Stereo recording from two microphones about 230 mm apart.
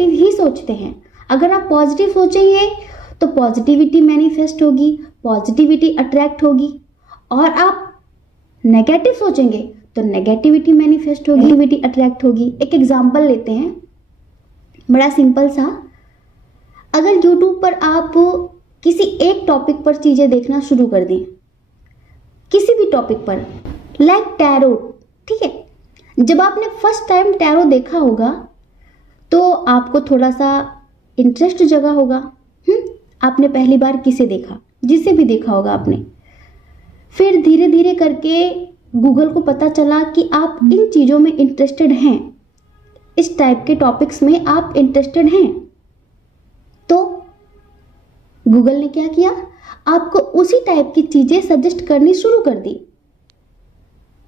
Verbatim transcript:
ही सोचते हैं। अगर आप पॉजिटिव सोचेंगे तो पॉजिटिविटी मैनिफेस्ट होगी, पॉजिटिविटी अट्रैक्ट होगी, और आप नेगेटिव सोचेंगे तो नेगेटिविटी मैनिफेस्ट होगी, नेगेटिविटी अट्रैक्ट होगी। एक एग्जांपल लेते हैं, बड़ा सिंपल सा। अगर यूट्यूब पर आप किसी एक टॉपिक पर चीजें देखना शुरू कर दें, किसी भी टॉपिक पर, लाइक टैरो, ठीक है, जब आपने फर्स्ट टाइम टैरो देखा होगा तो आपको थोड़ा सा इंटरेस्ट जगा होगा। हम्म आपने पहली बार किसे देखा, जिसे भी देखा होगा आपने, फिर धीरे धीरे करके गूगल को पता चला कि आप इन चीज़ों में इंटरेस्टेड हैं, इस टाइप के टॉपिक्स में आप इंटरेस्टेड हैं, तो गूगल ने क्या किया, आपको उसी टाइप की चीज़ें सजेस्ट करनी शुरू कर दी।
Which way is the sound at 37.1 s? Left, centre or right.
Centre.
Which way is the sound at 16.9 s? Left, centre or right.
Centre.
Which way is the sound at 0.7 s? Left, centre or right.
Left.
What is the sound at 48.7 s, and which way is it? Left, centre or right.
A woman's voice, centre.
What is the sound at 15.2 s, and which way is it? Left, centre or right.
A woman's voice, centre.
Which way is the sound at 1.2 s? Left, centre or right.
Centre.